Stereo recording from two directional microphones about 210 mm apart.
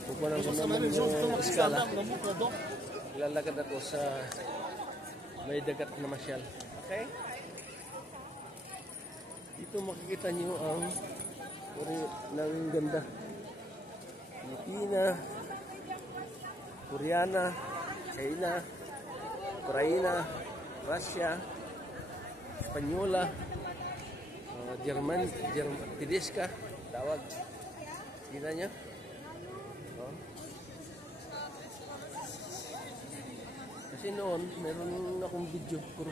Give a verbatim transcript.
Pupunan ko naman yung iskala. Lalakad ako sa may dagat na masyal. Okay? Dito makikita nyo ang uri ng ganda. Pilipina, Koreana, China, Ukraina, Russia, Espanyola, uh, Jerman, Jerman, Tedesca, tawag. Kita nyo? Oh. Kasi noon, meron akong video, puro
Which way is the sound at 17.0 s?
10° left (ahead or behind).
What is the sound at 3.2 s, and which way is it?
Speech, centre (ahead or behind).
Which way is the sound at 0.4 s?
20° right (ahead or behind).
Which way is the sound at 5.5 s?
Centre (ahead or behind).